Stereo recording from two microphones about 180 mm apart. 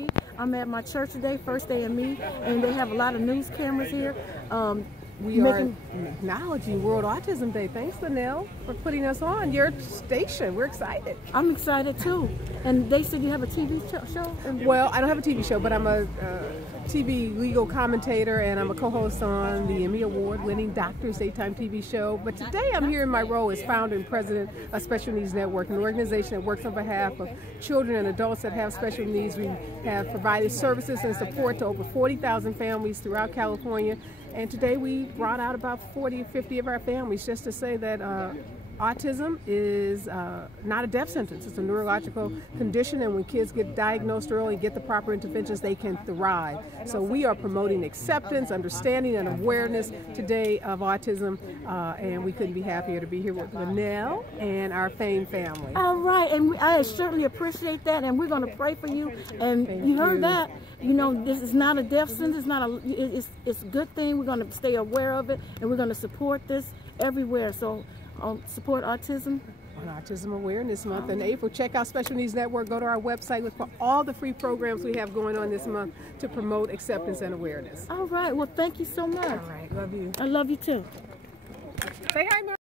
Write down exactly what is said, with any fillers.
I'm at my church today, First A M E, and they have a lot of news cameras here. Um, we making, are acknowledging World Autism Day. Thanks, Linnell, for putting us on your station. We're excited. I'm excited too. And they said you have a T V show? Well, I don't have a T V show, but I'm a uh, T V legal commentator, and I'm a co-host on the Emmy Award-winning Doctors Daytime T V show. But today I'm here in my role as founder and president of Special Needs Network, an organization that works on behalf of children and adults that have special needs. We have provided services and support to over forty thousand families throughout California. And today we brought out about forty or fifty of our families just to say that uh, autism is uh, not a death sentence. It's a neurological condition, and when kids get diagnosed early and get the proper interventions, they can thrive. So we are promoting acceptance, understanding, and awareness today of autism, uh, and we couldn't be happier to be here with Linnell and our Fame family. All right, and I certainly appreciate that, and we're going to pray for you. And Thank you heard you. that. You know, this is not a death sentence. It's not a. It's it's a good thing. We're going to stay aware of it, and we're going to support this everywhere. So, um, support autism. On Autism Awareness Month in April. Check out Special Needs Network. Go to our website. Look for all the free programs we have going on this month to promote acceptance and awareness. All right. Well, thank you so much. All right. Love you. I love you too. Say hi, Mom.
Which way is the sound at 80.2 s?
30° left (ahead or behind).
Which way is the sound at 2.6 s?
20° left (ahead or behind).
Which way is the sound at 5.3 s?
20° right (ahead or behind).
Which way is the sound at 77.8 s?
25° left (ahead or behind).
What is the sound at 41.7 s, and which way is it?
Speech, 15° right (ahead or behind).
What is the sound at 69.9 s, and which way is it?
Speech, 20° right (ahead or behind).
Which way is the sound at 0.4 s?
20° left (ahead or behind).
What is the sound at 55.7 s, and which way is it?
A woman's voice, 20° left (ahead or behind).